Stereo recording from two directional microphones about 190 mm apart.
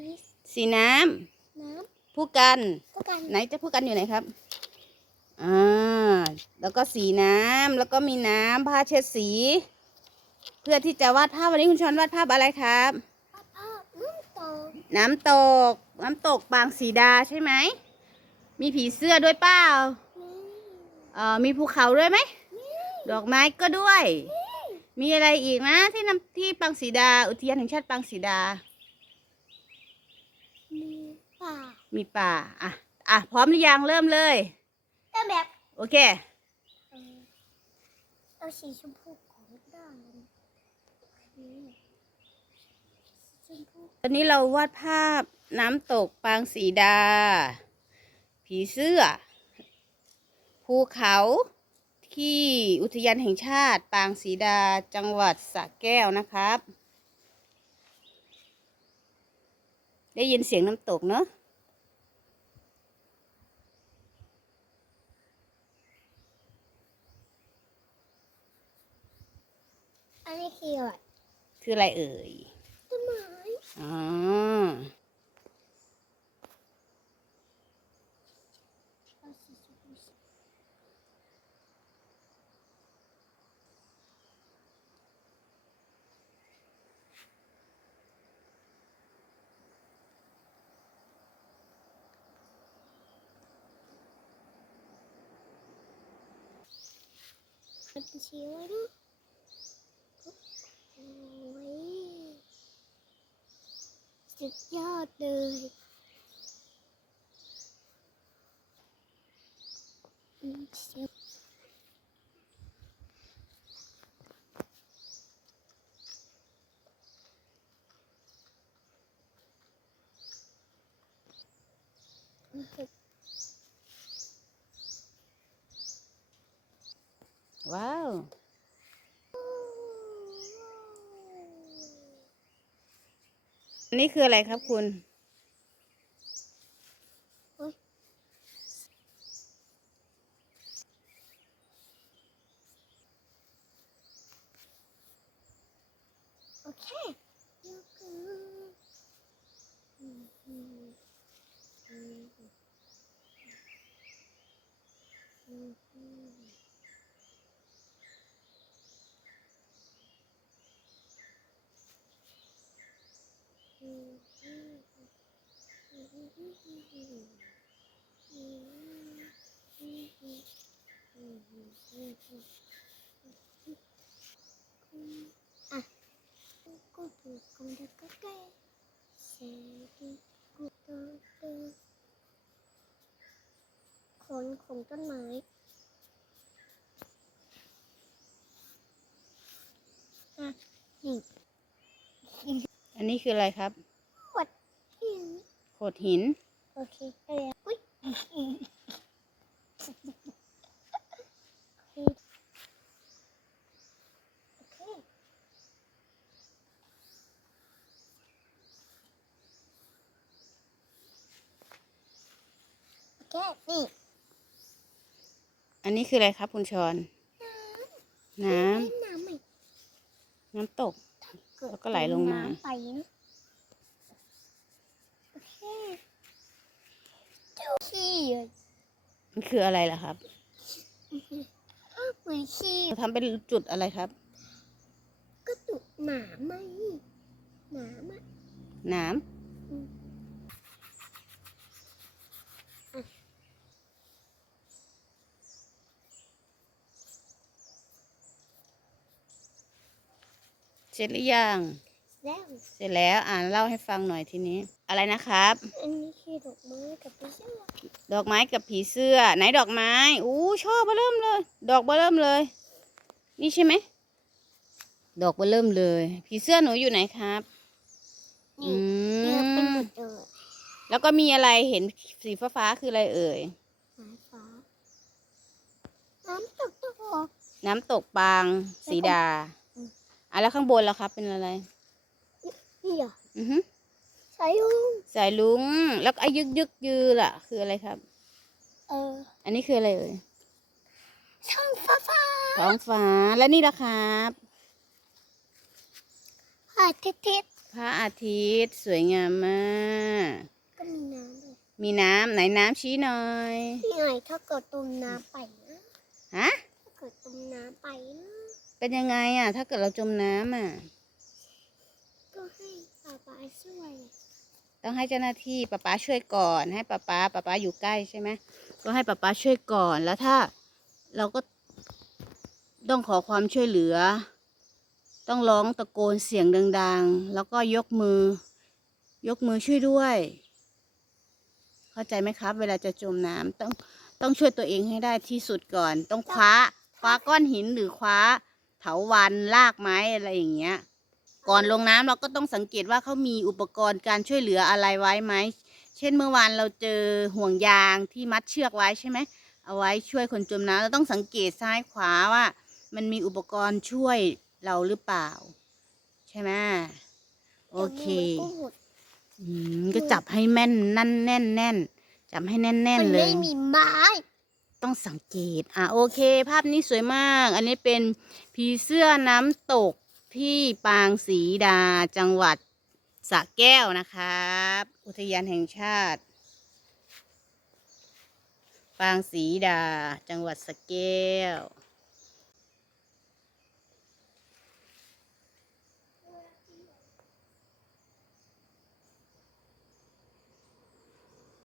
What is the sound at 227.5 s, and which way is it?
Babbling, 20° right (ahead or behind).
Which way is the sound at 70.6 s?
20° right (ahead or behind).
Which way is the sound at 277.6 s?
Centre (ahead or behind).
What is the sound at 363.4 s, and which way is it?
A child's voice, 20° right (ahead or behind).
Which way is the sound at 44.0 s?
10° right (ahead or behind).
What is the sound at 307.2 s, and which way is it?
Speech, 5° right (ahead or behind).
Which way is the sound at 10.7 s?
10° right (ahead or behind).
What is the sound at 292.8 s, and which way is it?
Speech, 15° right (ahead or behind).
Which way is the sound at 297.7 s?
Centre (ahead or behind).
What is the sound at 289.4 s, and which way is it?
Speech, 10° right (ahead or behind).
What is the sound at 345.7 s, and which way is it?
Speech, centre (ahead or behind).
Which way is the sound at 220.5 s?
5° left (ahead or behind).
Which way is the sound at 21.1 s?
5° right (ahead or behind).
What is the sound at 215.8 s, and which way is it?
Speech, centre (ahead or behind).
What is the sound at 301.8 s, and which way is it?
Speech, centre (ahead or behind).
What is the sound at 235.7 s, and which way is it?
A woman's voice, 15° right (ahead or behind).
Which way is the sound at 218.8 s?
50° right (ahead or behind).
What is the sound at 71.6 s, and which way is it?
Babbling, 10° right (ahead or behind).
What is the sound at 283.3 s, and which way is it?
A woman's voice, centre (ahead or behind).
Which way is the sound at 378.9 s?
Centre (ahead or behind).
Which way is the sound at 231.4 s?
15° right (ahead or behind).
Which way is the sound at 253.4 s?
Centre (ahead or behind).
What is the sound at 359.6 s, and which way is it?
Speech, centre (ahead or behind).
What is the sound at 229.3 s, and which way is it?
Speech, 5° right (ahead or behind).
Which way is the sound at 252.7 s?
Centre (ahead or behind).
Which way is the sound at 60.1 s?
10° right (ahead or behind).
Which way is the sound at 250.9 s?
Centre (ahead or behind).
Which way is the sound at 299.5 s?
Centre (ahead or behind).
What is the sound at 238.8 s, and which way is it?
Speech, 5° right (ahead or behind).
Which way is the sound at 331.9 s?
5° right (ahead or behind).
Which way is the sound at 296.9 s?
35° right (ahead or behind).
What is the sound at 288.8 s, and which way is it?
Speech, 30° right (ahead or behind).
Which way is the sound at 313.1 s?
15° right (ahead or behind).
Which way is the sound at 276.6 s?
15° right (ahead or behind).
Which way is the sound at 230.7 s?
15° right (ahead or behind).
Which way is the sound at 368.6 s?
5° right (ahead or behind).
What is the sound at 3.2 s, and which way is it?
A woman's voice, 5° right (ahead or behind).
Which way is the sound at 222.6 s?
20° right (ahead or behind).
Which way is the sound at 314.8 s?
5° right (ahead or behind).